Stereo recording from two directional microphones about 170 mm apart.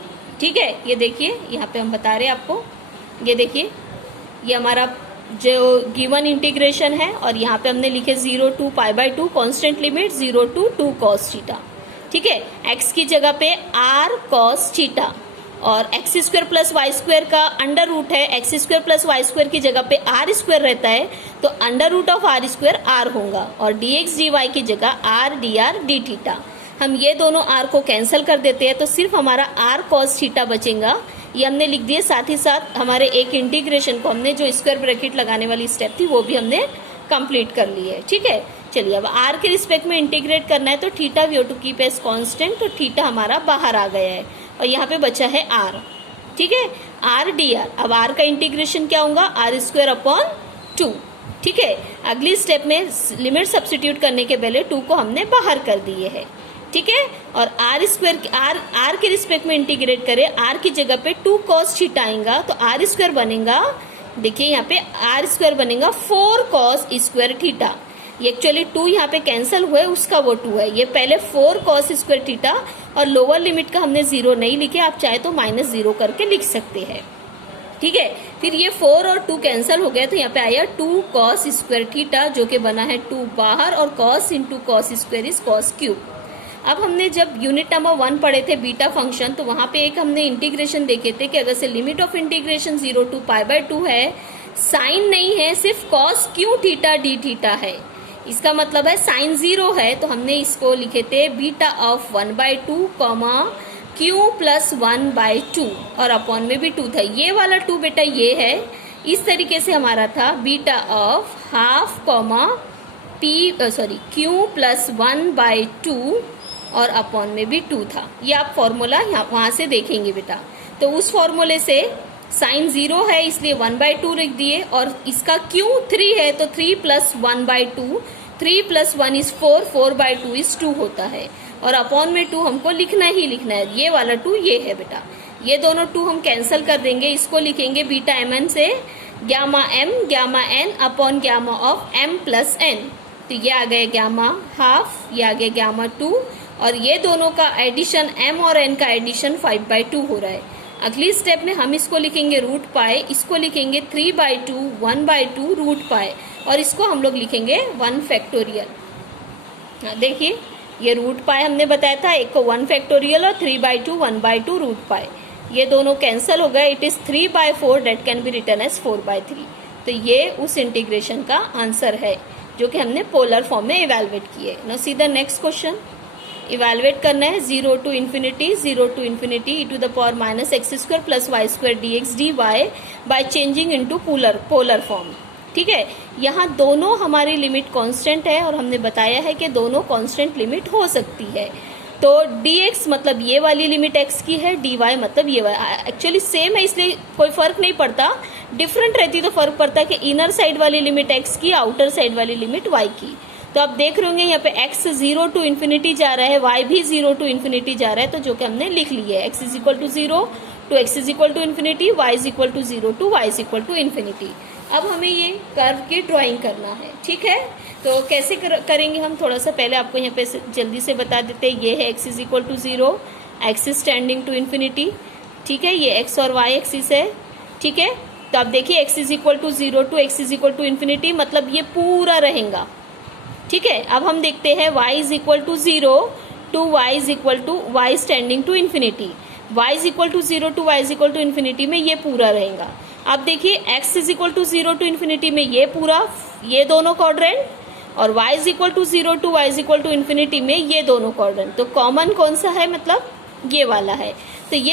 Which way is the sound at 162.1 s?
45° right (ahead or behind).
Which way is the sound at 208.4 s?
45° right (ahead or behind).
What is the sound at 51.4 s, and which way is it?
A woman's voice, 45° right (ahead or behind).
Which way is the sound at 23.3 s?
40° right (ahead or behind).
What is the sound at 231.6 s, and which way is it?
A woman's voice, 40° right (ahead or behind).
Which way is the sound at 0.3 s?
50° right (ahead or behind).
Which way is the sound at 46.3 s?
45° right (ahead or behind).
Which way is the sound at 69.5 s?
45° right (ahead or behind).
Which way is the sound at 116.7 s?
55° right (ahead or behind).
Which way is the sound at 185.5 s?
45° right (ahead or behind).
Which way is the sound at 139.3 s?
50° right (ahead or behind).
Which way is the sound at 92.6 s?
55° right (ahead or behind).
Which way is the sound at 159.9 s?
50° right (ahead or behind).